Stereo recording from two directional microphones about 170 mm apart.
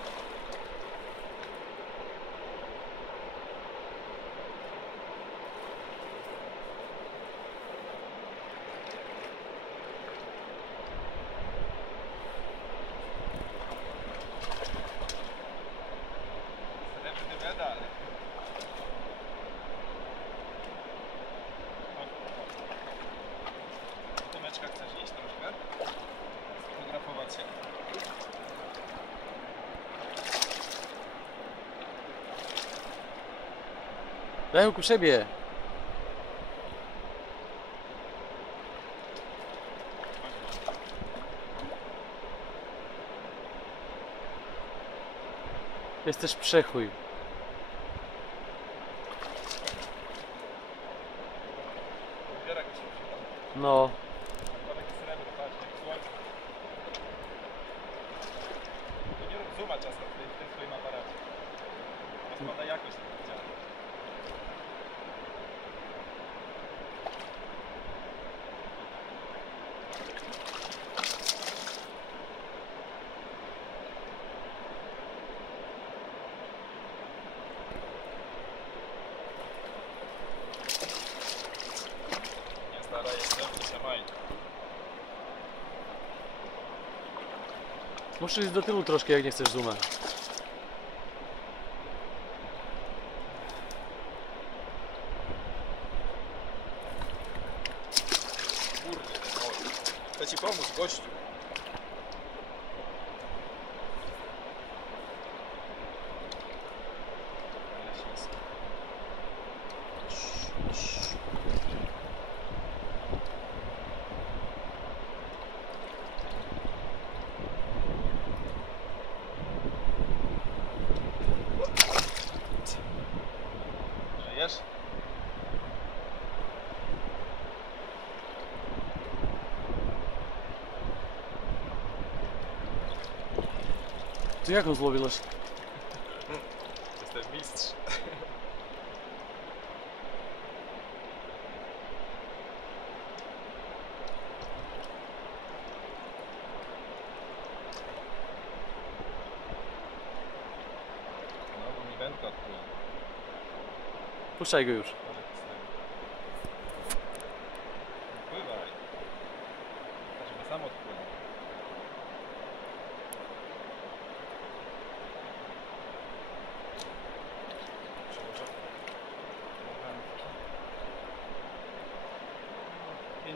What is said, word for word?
Jak chcesz iść troszkę? Sfotografować się. Daj ku siebie. Jesteś przechuj. No. Nie rób zooma czasem w tym swoim aparacie. Rozpada jakość tego działa. Nie staraj się, trzymaj. Musisz iść do tyłu troszkę, jak nie chcesz zooma. Kurde, chcę ci pomóc, gościu. Żyjesz? Ty jak on złowiłeś? Jestem mistrz. No, bo mi wędka odpływa. Puszczaj go już. Pływaj. Żeby sam odpłynął.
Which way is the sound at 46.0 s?
Centre (ahead or behind).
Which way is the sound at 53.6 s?
5° left (ahead or behind).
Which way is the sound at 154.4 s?
Centre (ahead or behind).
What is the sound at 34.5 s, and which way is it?
Speech, centre (ahead or behind).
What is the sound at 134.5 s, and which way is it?
Speech, 10° left (ahead or behind).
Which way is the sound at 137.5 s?
35° left (ahead or behind).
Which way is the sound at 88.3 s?
5° left (ahead or behind).